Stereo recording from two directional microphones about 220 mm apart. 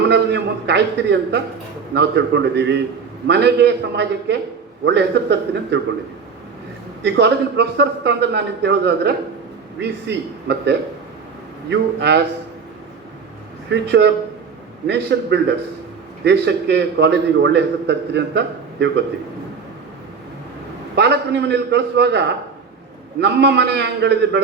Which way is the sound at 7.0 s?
50° right (ahead or behind).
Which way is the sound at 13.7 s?
50° right (ahead or behind).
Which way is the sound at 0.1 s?
50° right (ahead or behind).